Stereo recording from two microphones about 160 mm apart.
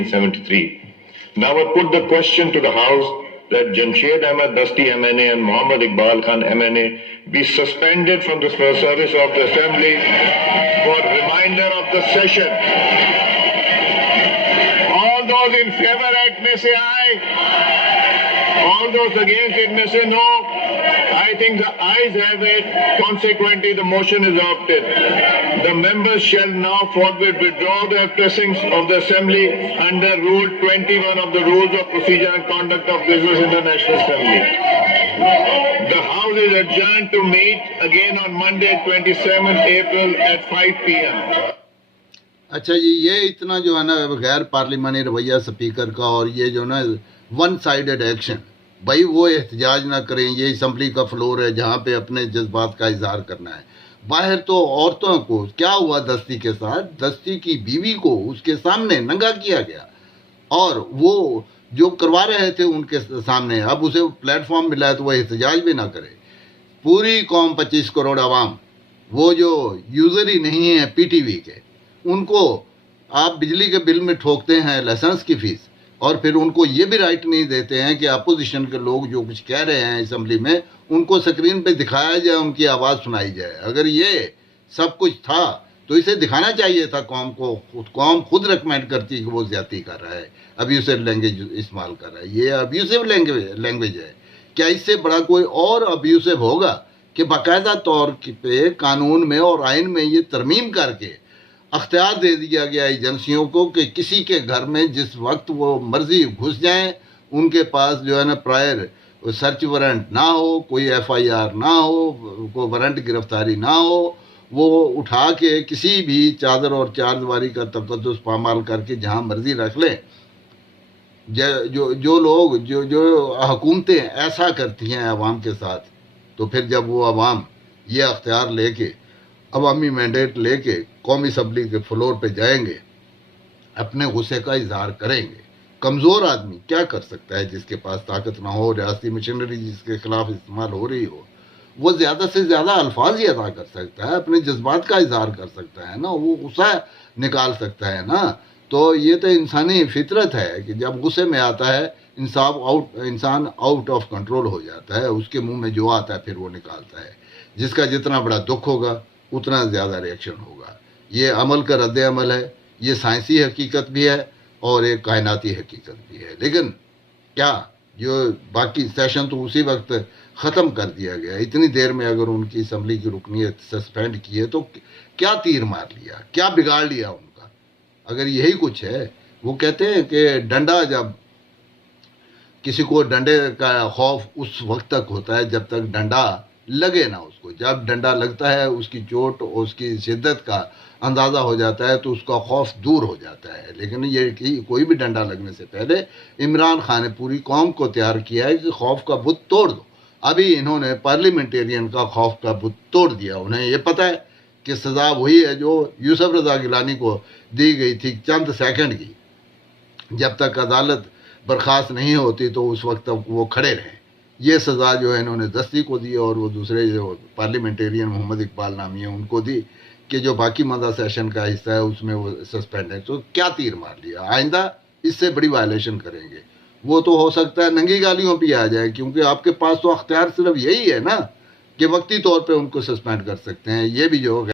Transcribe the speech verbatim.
seventy-three. Now I put the question to the House that Jamshed Ahmed Dasti M N A and Muhammad Iqbal Khan M N A be suspended from the service of the Assembly for remainder of the session. All those in favor it may say aye. All those against it may say no. I think the ayes have it. Consequently, the motion is adopted. The members shall now forthwith withdraw their pressings of the Assembly under Rule twenty-one of the Rules of Procedure and Conduct of Business in the National Assembly. The House is adjourned to meet again on Monday, twenty-seventh April at five p m अच्छा जी, ये इतना जो है ना गैर पार्लिमानी रवैया speaker का और ये जो ना वन साइडेड एक्शन, भाई वो एहतजाज ना करें, ये असम्बली का फ्लोर है जहाँ पे अपने जज्बात का इजहार करना है। बाहर तो औरतों को क्या हुआ, दस्ती के साथ, दस्ती की बीवी को उसके सामने नंगा किया गया और वो जो करवा रहे थे उनके सामने, अब उसे प्लेटफॉर्म मिला है तो वह एहतजाज भी ना करे। पूरी कौम पच्चीस करोड़ आवाम, वो जो यूज़र ही नहीं है पीटीवी के, उनको आप बिजली के बिल में ठोकते हैं लाइसेंस की फीस और फिर उनको ये भी राइट नहीं देते हैं कि अपोजिशन के लोग जो कुछ कह रहे हैं असम्बली में उनको स्क्रीन पे दिखाया जाए, उनकी आवाज़ सुनाई जाए। अगर ये सब कुछ था तो इसे दिखाना चाहिए था कौम को। कौम खुद रिकमेंड करती है कि वो ज्यादती कर रहा है, अब्यूसिव लैंग्वेज इस्तेमाल कर रहा है, ये अब्यूसिव लैंग्वेज लैंग्वेज है। क्या इससे बड़ा कोई और अब्यूसिव होगा कि बाकायदा तौर पे कानून में और आइन में ये तरमीम करके अख्तियार दे दिया गया एजेंसियों को कि किसी के घर में जिस वक्त वो मर्जी घुस जाएं, उनके पास जो है ना प्रायर सर्च वारंट ना हो, कोई एफ आई आर ना हो, कोई वारंट गिरफ्तारी ना हो, वो उठा के किसी भी चादर और चारदीवारी का तकद्दुस पामाल करके जहाँ मर्जी रख लें। जो जो लोग जो जो हुकूमतें ऐसा करती हैं अवाम के साथ, तो फिर जब वो अवाम ये अख्तियार लेके अवामी मैंडेट लेके कौमी असम्बली के फ्लोर पे जाएंगे, अपने गुस्से का इजहार करेंगे। कमज़ोर आदमी क्या कर सकता है जिसके पास ताकत ना हो, रियासती मशीनरी जिसके खिलाफ इस्तेमाल हो रही हो, वो ज़्यादा से ज़्यादा अल्फाज ही अदा कर सकता है, अपने जज्बात का इजहार कर सकता है ना, वो गुस्सा निकाल सकता है ना। तो ये तो इंसानी फितरत है कि जब गुस्से में आता है इंसाफ आउट इंसान आउट ऑफ कंट्रोल हो जाता है, उसके मुंह में जो आता है फिर वो निकालता है। जिसका जितना बड़ा दुख होगा उतना ज़्यादा रिएक्शन होगा। ये अमल का रद्द अमल है, ये साइंसी हकीकत भी है और एक कायनाती हकीकत भी है। लेकिन क्या जो बाकी सेशन तो उसी वक्त ख़त्म कर दिया गया, इतनी देर में अगर उनकी असम्बली की रुकनीत सस्पेंड की है तो क्या तीर मार लिया, क्या बिगाड़ लिया उनका? अगर यही कुछ है, वो कहते हैं कि डंडा, जब किसी को डंडे का खौफ उस वक्त तक होता है जब तक डंडा लगे ना उसको। जब डंडा लगता है उसकी चोट और उसकी शिद्दत का अंदाज़ा हो जाता है तो उसका खौफ दूर हो जाता है। लेकिन ये कि कोई भी डंडा लगने से पहले इमरान खान ने पूरी कौम को तैयार किया है कि खौफ का बुत तोड़ दो। अभी इन्होंने पार्लियामेंटेरियन का खौफ का बुत तोड़ दिया। उन्हें ये पता है कि सज़ा वही है जो यूसुफ रज़ा गिलानी को दी गई थी, चंद सेकंड की। जब तक अदालत बर्खास्त नहीं होती तो उस वक्त तक वो खड़े रहें। ये सज़ा जो है इन्होंने दस्ती को दी और वो दूसरे जो पार्लियामेंटेरियन मोहम्मद इकबाल नामी है उनको दी कि जो बाकी मदा सेशन का हिस्सा है उसमें वो सस्पेंड है। तो क्या तीर मार लिया, आइंदा इससे बड़ी वायलेशन करेंगे। वो तो हो सकता है नंगी गालियों पे आ जाए, क्योंकि आपके पास तो अख्तियार सिर्फ यही है ना कि वक्ती तौर पे उनको सस्पेंड कर सकते हैं। ये भी जो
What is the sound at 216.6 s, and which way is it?
A man's voice, centre (ahead or behind).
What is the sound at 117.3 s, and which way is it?
A man's voice, centre (ahead or behind).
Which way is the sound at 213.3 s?
Centre (ahead or behind).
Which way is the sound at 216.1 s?
25° left (ahead or behind).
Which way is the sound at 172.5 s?
Centre (ahead or behind).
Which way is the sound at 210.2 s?
Centre (ahead or behind).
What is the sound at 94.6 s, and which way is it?
A man's voice, centre (ahead or behind).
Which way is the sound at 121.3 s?
Centre (ahead or behind).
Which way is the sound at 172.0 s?
25° left (ahead or behind).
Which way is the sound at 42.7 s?
Centre (ahead or behind).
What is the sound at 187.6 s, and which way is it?
A man's voice, centre (ahead or behind).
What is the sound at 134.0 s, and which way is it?
A man's voice, centre (ahead or behind).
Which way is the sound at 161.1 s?
Centre (ahead or behind).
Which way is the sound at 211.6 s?
Centre (ahead or behind).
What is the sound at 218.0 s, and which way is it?
A man's voice, 25° left (ahead or behind).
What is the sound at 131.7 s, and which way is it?
Speech, 25° left (ahead or behind).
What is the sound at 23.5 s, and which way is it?
A man's voice, 40° left (ahead or behind).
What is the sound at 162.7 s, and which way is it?
A man's voice, centre (ahead or behind).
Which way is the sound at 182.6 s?
Centre (ahead or behind).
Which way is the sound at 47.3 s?
Centre (ahead or behind).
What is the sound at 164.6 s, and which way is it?
A man's voice, centre (ahead or behind).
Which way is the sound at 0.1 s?
40° left (ahead or behind).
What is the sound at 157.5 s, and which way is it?
A man's voice, centre (ahead or behind).